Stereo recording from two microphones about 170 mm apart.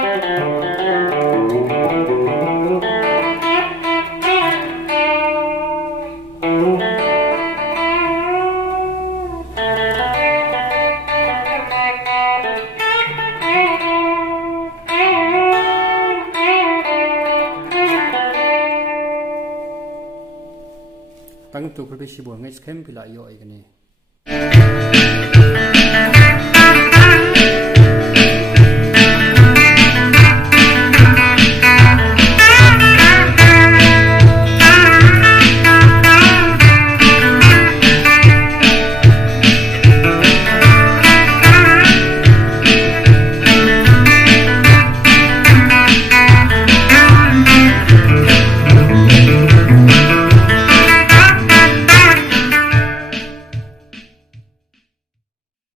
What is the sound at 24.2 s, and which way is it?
Music, centre (ahead or behind).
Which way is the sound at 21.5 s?
15° right (ahead or behind).